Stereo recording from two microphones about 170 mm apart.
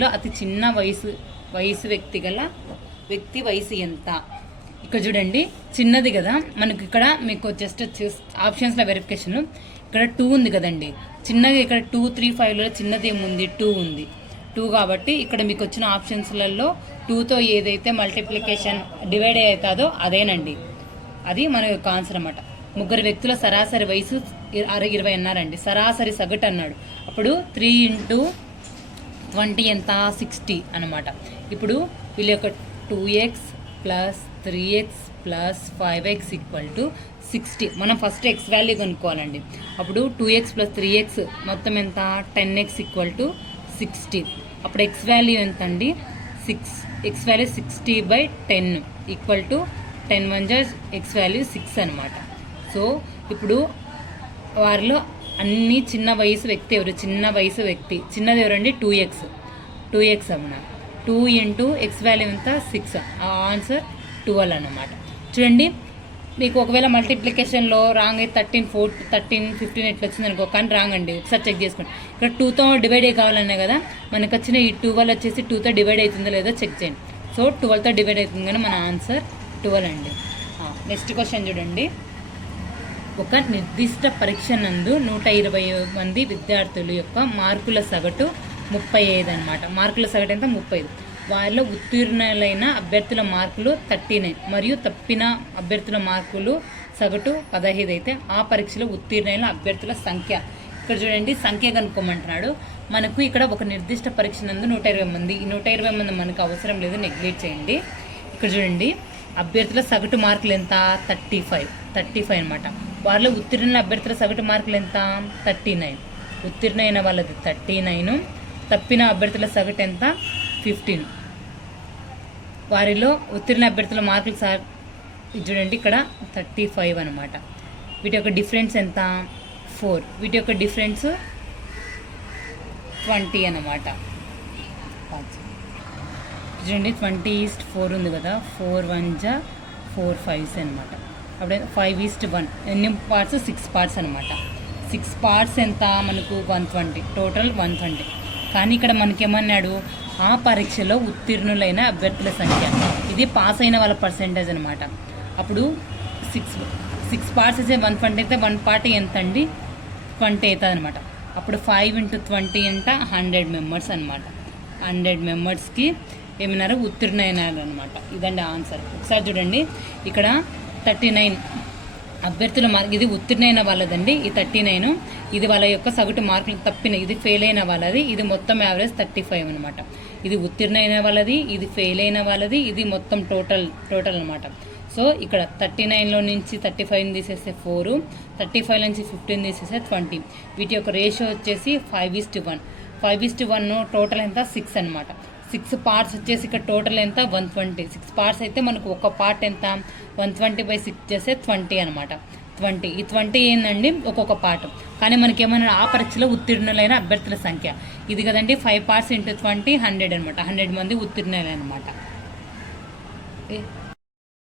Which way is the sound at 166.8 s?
85° right.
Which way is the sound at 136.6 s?
75° right (ahead or behind).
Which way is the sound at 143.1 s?
70° right (ahead or behind).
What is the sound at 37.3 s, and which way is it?
A woman's voice, 60° right (ahead or behind).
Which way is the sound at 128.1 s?
85° right.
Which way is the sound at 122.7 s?
90° right.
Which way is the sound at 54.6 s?
70° right (ahead or behind).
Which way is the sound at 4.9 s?
70° right (ahead or behind).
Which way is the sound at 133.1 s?
60° right (ahead or behind).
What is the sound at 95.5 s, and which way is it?
A woman's voice, 90° right.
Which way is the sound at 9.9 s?
75° right (ahead or behind).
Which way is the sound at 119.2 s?
90° right.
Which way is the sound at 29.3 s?
60° right (ahead or behind).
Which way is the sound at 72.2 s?
90° right.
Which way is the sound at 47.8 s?
65° right (ahead or behind).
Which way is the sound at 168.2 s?
40° right (ahead or behind).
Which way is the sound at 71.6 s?
80° right.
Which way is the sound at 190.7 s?
60° right (ahead or behind).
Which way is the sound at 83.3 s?
90° right.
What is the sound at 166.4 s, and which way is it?
A woman's voice, 75° right (ahead or behind).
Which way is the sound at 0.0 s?
90° right.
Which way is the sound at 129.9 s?
90° right.